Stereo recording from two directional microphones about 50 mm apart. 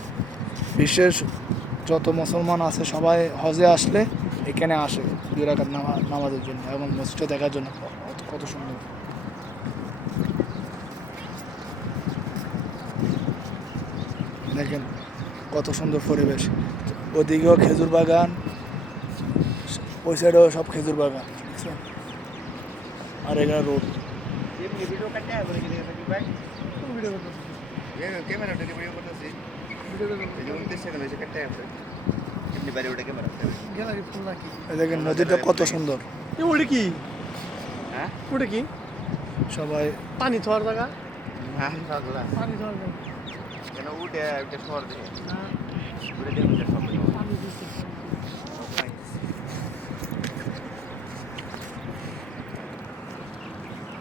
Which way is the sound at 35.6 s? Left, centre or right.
Left.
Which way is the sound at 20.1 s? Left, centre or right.
Left.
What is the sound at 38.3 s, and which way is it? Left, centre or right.
Speech, centre.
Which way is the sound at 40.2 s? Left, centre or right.
Centre.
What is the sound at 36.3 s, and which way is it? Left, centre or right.
Speech, centre.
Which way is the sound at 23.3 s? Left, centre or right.
Centre.